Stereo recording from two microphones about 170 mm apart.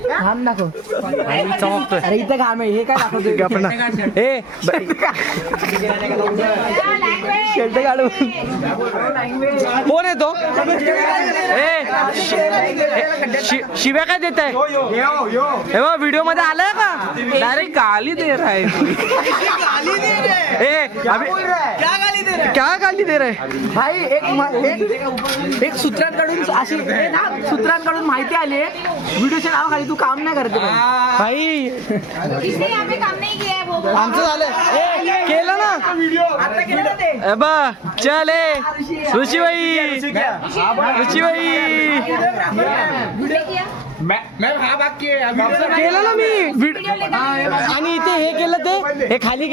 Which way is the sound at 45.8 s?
15° right (ahead or behind).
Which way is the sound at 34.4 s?
45° left (ahead or behind).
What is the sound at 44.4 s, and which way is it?
A man's voice, 90° left.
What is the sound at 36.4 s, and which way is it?
A woman's voice, 65° left (ahead or behind).